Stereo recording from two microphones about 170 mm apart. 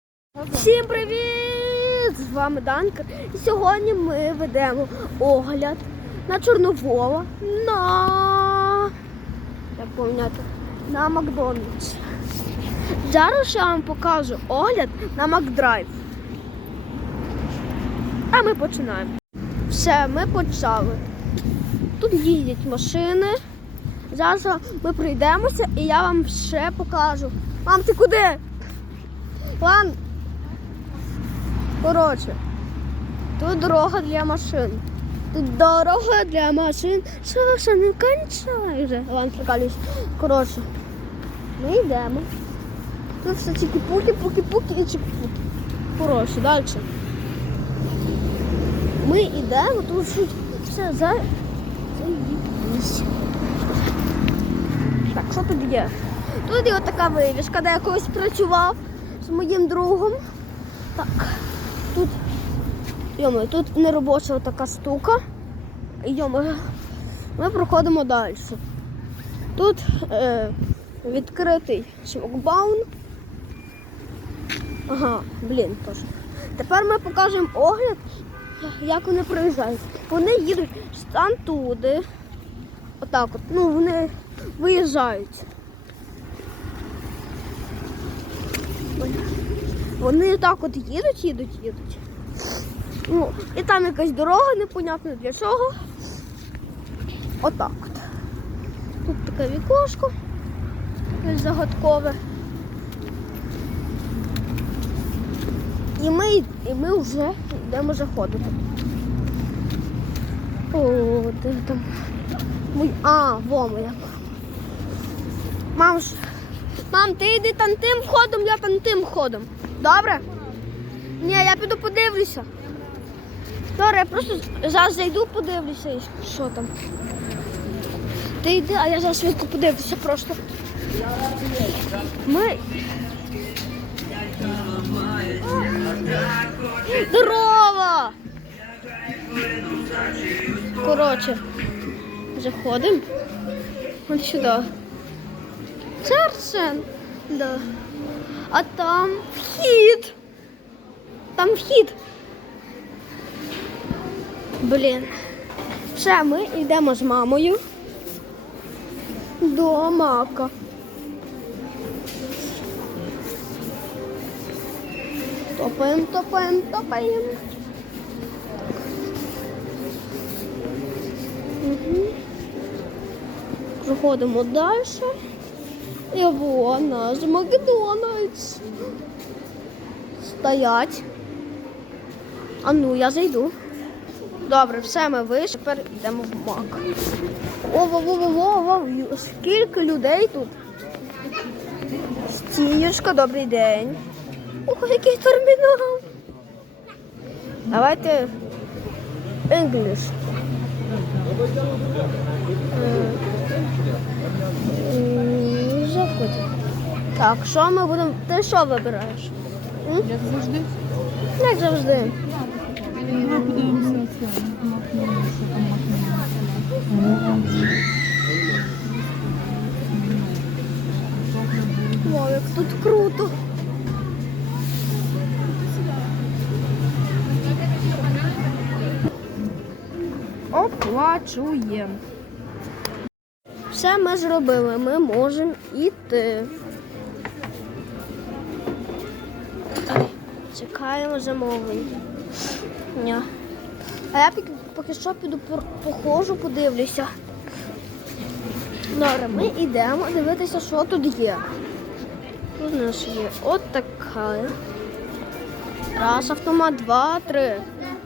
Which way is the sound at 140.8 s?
30° right (ahead or behind).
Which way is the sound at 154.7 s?
25° right (ahead or behind).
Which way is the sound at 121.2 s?
20° right (ahead or behind).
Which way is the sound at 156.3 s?
40° right (ahead or behind).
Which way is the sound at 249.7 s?
20° left (ahead or behind).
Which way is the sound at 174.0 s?
35° right (ahead or behind).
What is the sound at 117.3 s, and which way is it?
Speech, 30° right (ahead or behind).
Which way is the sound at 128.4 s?
35° right (ahead or behind).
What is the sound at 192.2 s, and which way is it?
Speech, 15° right (ahead or behind).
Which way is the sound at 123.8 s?
10° right (ahead or behind).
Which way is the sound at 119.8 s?
15° right (ahead or behind).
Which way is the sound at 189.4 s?
10° right (ahead or behind).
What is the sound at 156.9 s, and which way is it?
A woman's voice, 25° right (ahead or behind).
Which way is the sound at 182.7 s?
5° right (ahead or behind).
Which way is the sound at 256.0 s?
5° right (ahead or behind).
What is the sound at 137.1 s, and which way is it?
A child's voice, 30° right (ahead or behind).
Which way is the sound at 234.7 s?
25° left (ahead or behind).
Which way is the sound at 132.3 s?
20° right (ahead or behind).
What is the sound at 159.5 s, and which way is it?
A child's voice, 15° right (ahead or behind).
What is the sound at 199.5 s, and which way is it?
Speech, 15° right (ahead or behind).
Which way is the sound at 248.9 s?
10° left (ahead or behind).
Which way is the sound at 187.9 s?
25° right (ahead or behind).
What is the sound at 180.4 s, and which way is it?
A child's voice, 20° right (ahead or behind).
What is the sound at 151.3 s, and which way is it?
A woman's voice, 25° right (ahead or behind).